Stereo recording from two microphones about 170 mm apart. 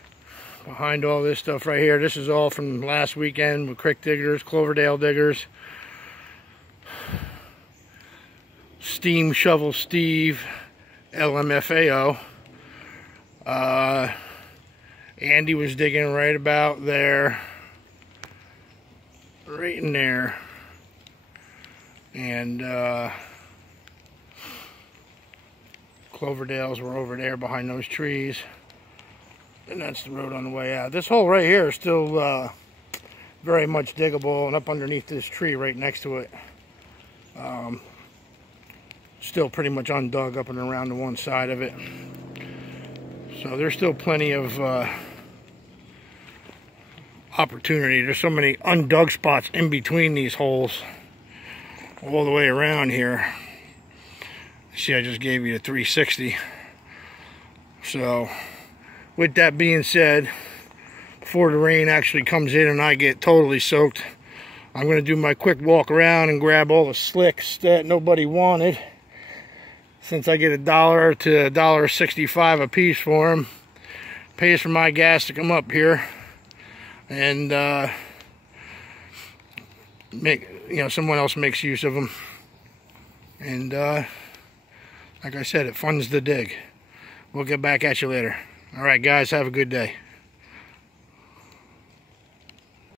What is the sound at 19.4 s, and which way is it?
Speech, 10° left (ahead or behind).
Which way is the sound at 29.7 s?
10° left (ahead or behind).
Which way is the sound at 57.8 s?
Centre (ahead or behind).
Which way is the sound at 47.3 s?
Centre (ahead or behind).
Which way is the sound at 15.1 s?
5° left (ahead or behind).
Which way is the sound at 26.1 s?
5° left (ahead or behind).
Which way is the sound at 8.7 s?
5° left (ahead or behind).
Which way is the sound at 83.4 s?
Centre (ahead or behind).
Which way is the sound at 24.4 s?
5° left (ahead or behind).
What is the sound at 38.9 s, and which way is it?
Speech, 15° left (ahead or behind).